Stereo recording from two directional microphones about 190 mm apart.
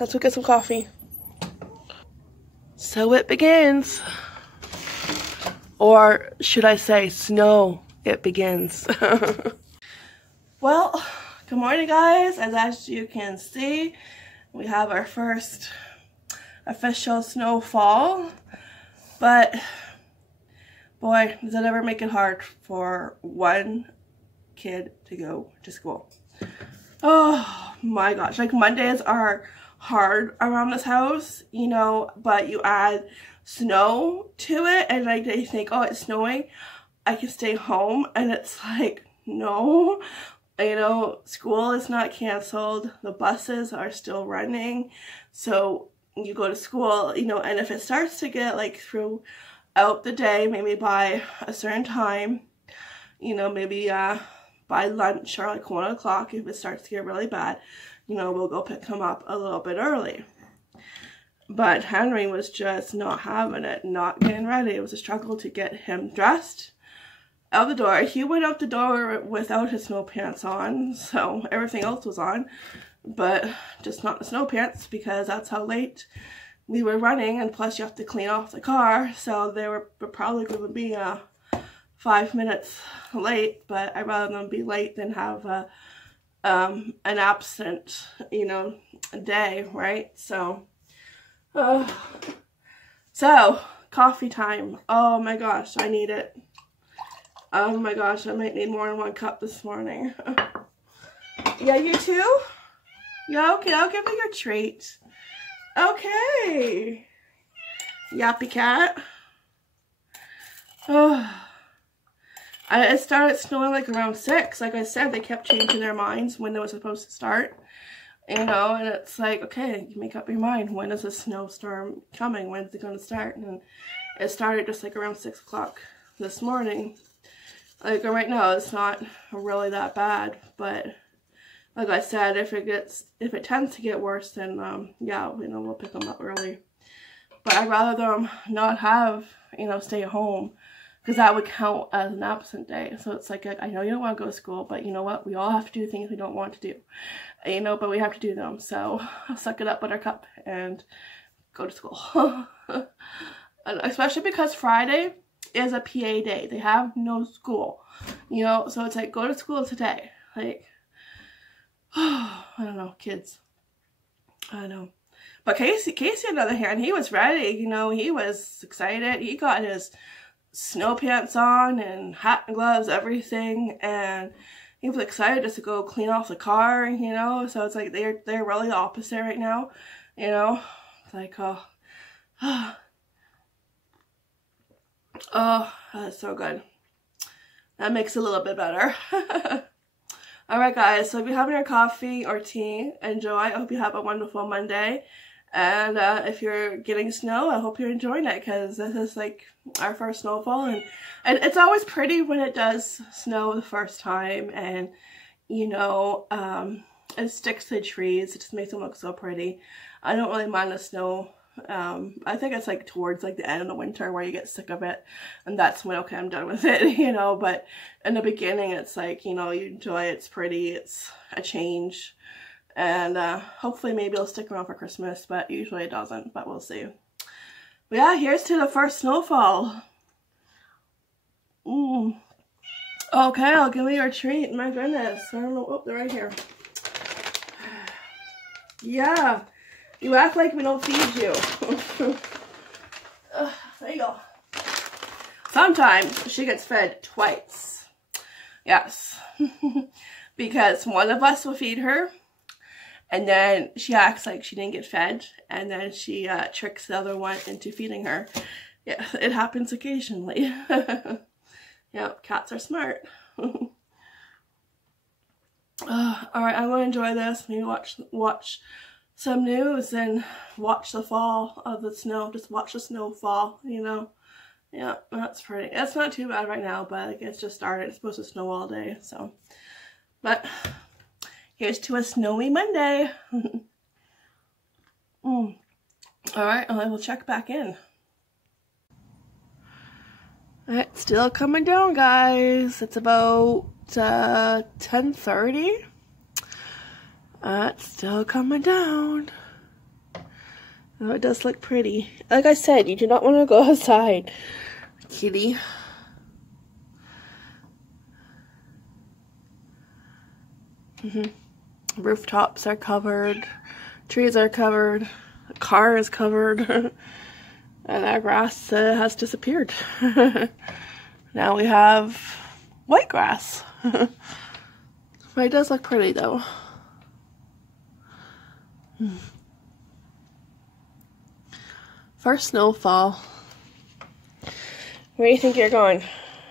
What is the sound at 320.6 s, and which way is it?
Speech, 5° right (ahead or behind).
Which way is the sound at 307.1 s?
15° left (ahead or behind).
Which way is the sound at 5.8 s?
Centre (ahead or behind).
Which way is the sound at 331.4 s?
20° left (ahead or behind).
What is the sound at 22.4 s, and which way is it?
Speech, centre (ahead or behind).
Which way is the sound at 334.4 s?
10° left (ahead or behind).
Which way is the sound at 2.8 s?
Centre (ahead or behind).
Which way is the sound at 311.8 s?
10° left (ahead or behind).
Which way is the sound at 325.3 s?
15° left (ahead or behind).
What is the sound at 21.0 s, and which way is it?
Speech, centre (ahead or behind).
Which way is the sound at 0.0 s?
5° right (ahead or behind).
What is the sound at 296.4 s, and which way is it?
Speech, 15° left (ahead or behind).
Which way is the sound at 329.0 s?
15° left (ahead or behind).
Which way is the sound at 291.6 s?
15° left (ahead or behind).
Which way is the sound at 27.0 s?
Centre (ahead or behind).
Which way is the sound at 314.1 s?
15° left (ahead or behind).